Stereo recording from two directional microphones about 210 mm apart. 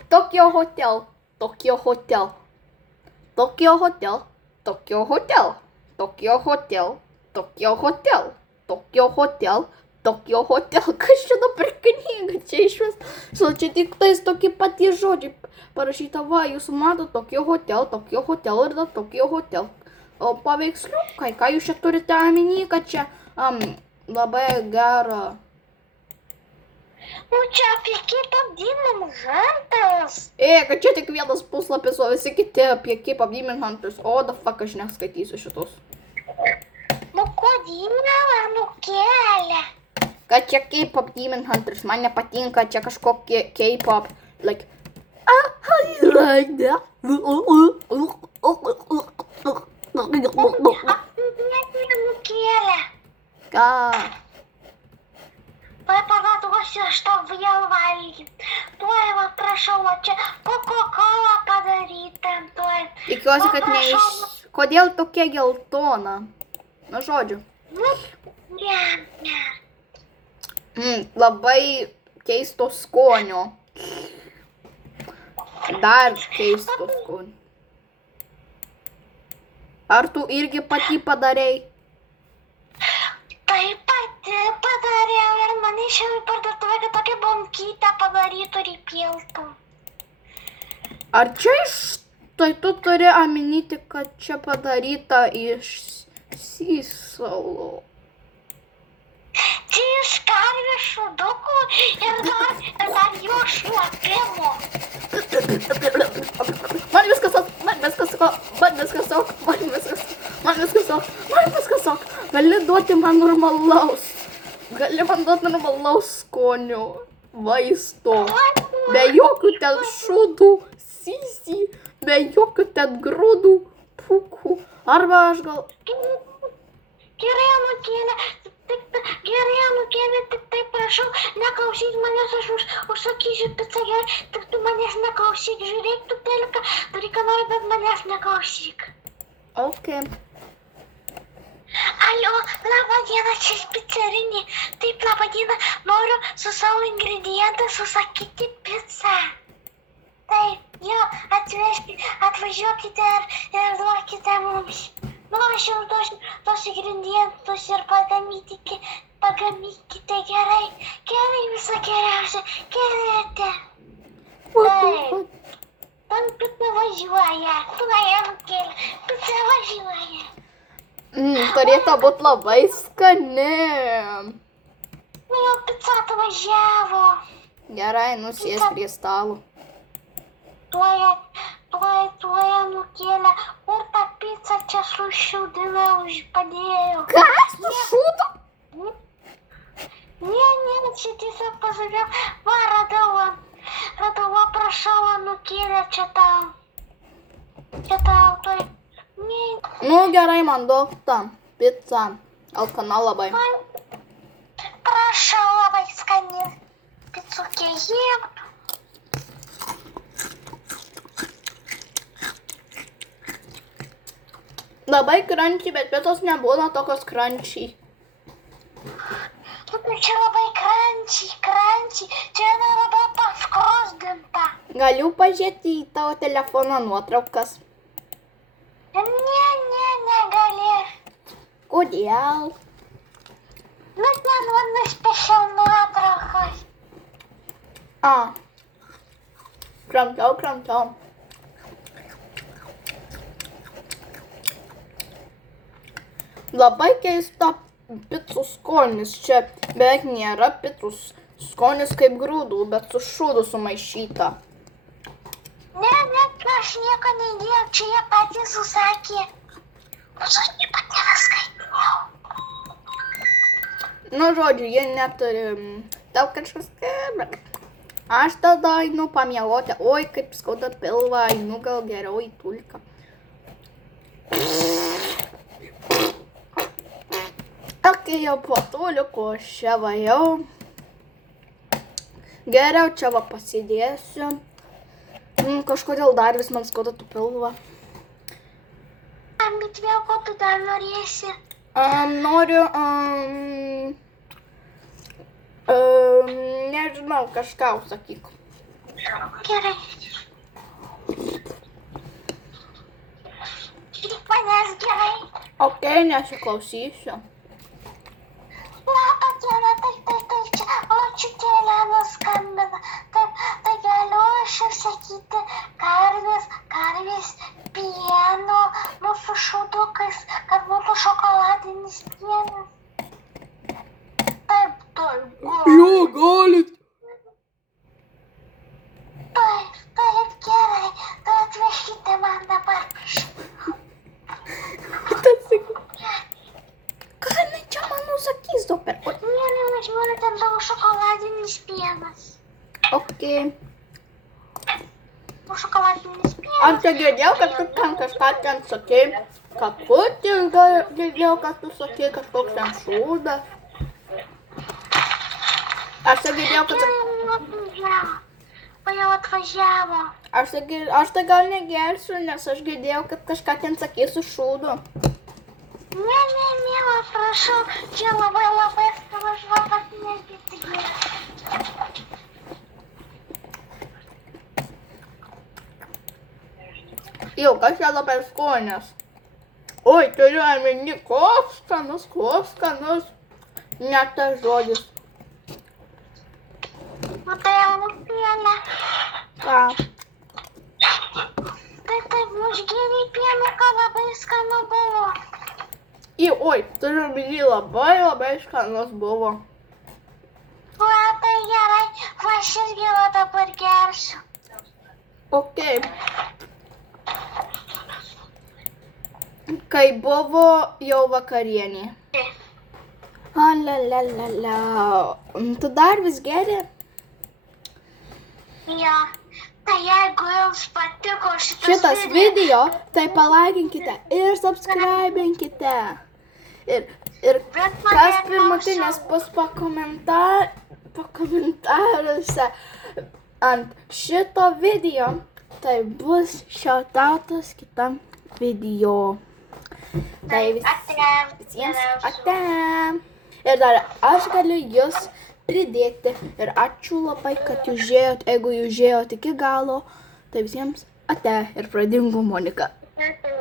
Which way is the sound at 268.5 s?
5° right (ahead or behind).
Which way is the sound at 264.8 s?
5° right (ahead or behind).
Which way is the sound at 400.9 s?
55° right (ahead or behind).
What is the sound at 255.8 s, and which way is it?
A child's voice, 55° right (ahead or behind).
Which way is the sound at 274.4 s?
Centre (ahead or behind).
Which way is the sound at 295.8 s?
Centre (ahead or behind).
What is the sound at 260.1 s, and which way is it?
Whispering, 55° right (ahead or behind).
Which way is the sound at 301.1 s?
40° left (ahead or behind).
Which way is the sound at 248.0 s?
25° right (ahead or behind).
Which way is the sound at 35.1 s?
25° right (ahead or behind).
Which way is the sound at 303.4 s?
60° right (ahead or behind).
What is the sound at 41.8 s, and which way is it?
Speech, 15° left (ahead or behind).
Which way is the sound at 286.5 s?
Centre (ahead or behind).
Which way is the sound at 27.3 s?
55° right (ahead or behind).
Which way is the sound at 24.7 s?
25° right (ahead or behind).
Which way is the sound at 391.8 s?
55° right (ahead or behind).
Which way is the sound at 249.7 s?
5° right (ahead or behind).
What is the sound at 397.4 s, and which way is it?
A woman's voice, 25° right (ahead or behind).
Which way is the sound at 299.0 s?
55° right (ahead or behind).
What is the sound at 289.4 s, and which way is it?
Child singing, 60° right (ahead or behind).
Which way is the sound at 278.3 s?
Centre (ahead or behind).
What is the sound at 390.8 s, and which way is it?
Beatboxing, 55° right (ahead or behind).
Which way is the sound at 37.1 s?
55° right (ahead or behind).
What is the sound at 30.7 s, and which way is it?
Speech, 10° right (ahead or behind).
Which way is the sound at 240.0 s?
5° right (ahead or behind).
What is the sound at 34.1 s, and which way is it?
Speech, 5° right (ahead or behind).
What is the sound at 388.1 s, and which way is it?
Speech, 55° right (ahead or behind).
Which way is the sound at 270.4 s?
10° right (ahead or behind).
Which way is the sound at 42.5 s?
5° right (ahead or behind).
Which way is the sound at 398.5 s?
5° right (ahead or behind).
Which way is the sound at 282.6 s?
5° right (ahead or behind).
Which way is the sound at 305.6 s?
10° right (ahead or behind).